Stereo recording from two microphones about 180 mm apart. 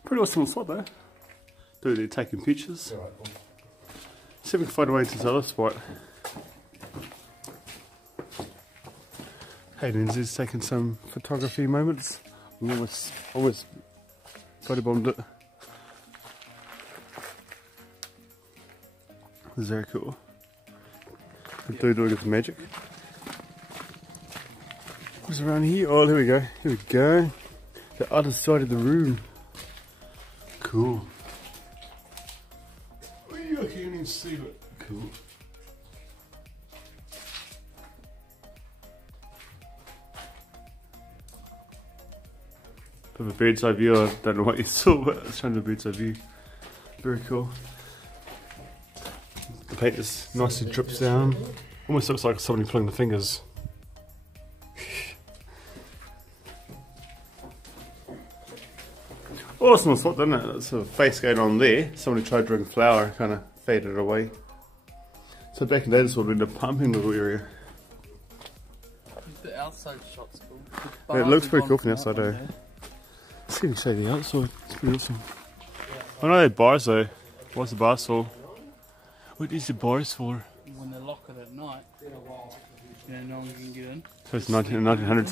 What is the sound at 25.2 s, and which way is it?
Speech, 5° left (ahead or behind).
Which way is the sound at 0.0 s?
10° left (ahead or behind).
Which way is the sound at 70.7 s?
10° left (ahead or behind).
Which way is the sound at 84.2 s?
Centre (ahead or behind).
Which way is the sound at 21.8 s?
10° left (ahead or behind).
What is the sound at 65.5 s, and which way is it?
Speech, 25° left (ahead or behind).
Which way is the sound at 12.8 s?
25° left (ahead or behind).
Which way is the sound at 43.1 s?
10° left (ahead or behind).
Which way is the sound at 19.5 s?
5° left (ahead or behind).